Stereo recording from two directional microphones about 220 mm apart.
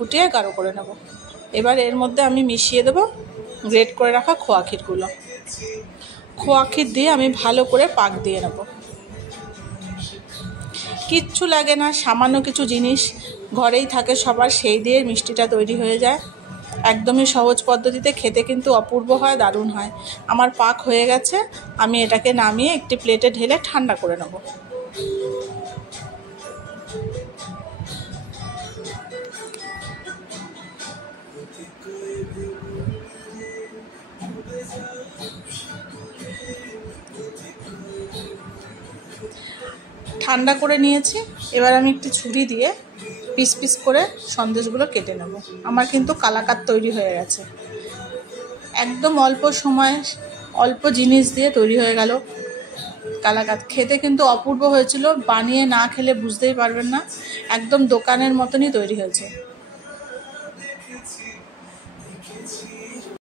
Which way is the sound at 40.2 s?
20° right (ahead or behind).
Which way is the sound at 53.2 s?
20° right (ahead or behind).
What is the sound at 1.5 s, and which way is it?
A woman's voice, 30° right (ahead or behind).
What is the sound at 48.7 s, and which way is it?
A woman's voice, 15° right (ahead or behind).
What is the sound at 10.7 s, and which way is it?
A woman's voice, 30° right (ahead or behind).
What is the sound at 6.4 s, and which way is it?
A woman's voice, 25° right (ahead or behind).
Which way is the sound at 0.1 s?
30° right (ahead or behind).